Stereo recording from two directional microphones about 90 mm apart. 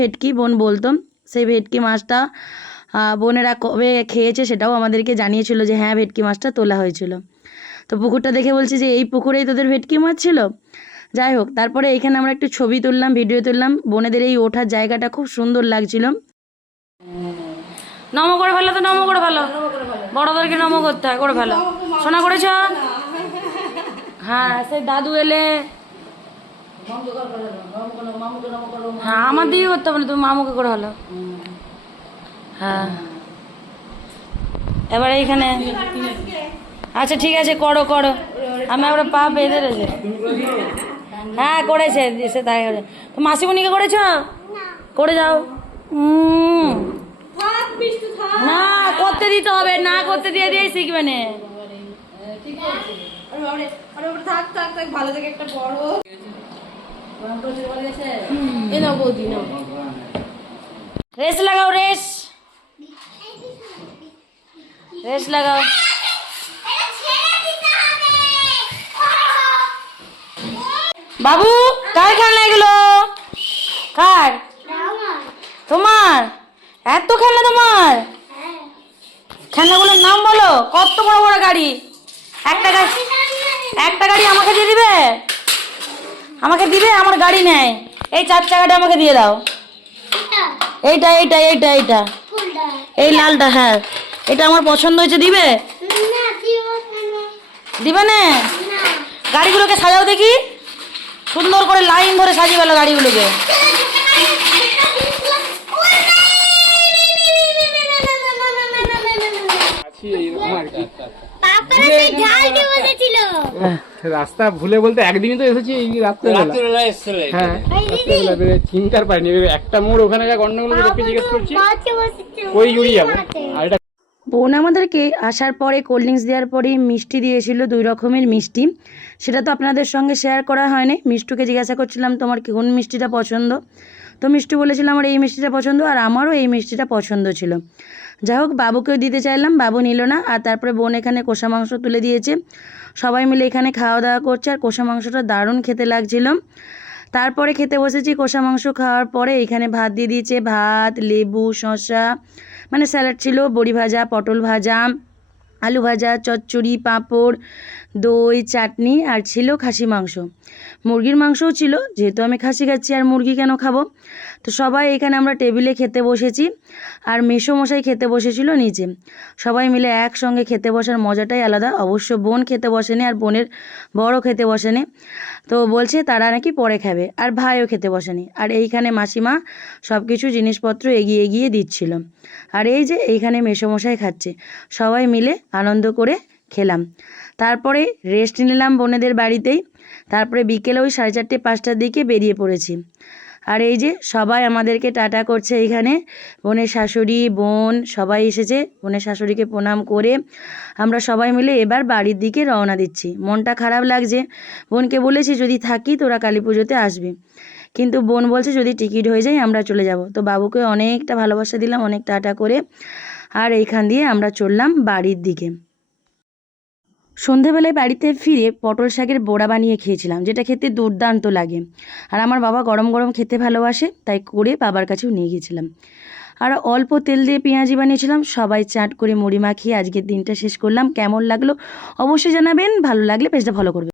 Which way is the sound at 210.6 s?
20° left (ahead or behind).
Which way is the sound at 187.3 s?
30° left (ahead or behind).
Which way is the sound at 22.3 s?
20° right (ahead or behind).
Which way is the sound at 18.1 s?
10° right (ahead or behind).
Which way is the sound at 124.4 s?
25° left (ahead or behind).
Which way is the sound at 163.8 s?
20° left (ahead or behind).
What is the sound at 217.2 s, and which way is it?
Speech, 30° left (ahead or behind).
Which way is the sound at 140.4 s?
30° left (ahead or behind).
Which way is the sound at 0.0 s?
40° left (ahead or behind).